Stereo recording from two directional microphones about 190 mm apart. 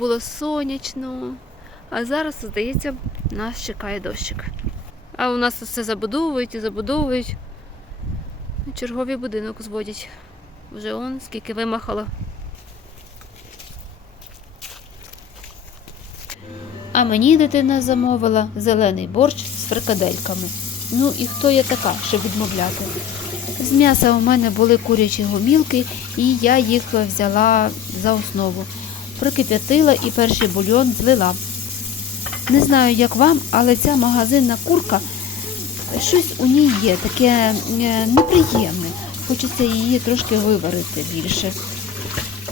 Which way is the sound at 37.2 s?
40° left (ahead or behind).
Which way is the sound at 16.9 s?
40° left (ahead or behind).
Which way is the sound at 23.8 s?
50° left (ahead or behind).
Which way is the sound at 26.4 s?
45° left (ahead or behind).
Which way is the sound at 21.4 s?
30° left (ahead or behind).